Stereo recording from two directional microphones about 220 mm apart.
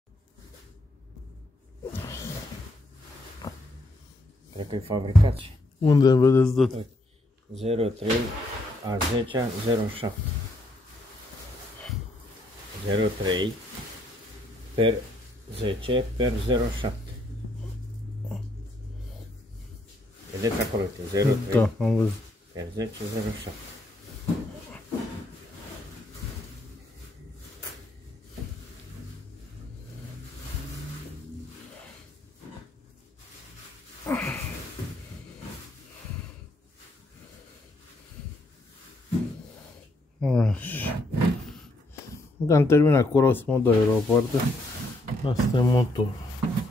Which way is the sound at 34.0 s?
10° left (ahead or behind).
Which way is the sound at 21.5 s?
5° left (ahead or behind).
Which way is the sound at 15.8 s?
20° right (ahead or behind).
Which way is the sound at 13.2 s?
20° right (ahead or behind).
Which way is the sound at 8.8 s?
15° right (ahead or behind).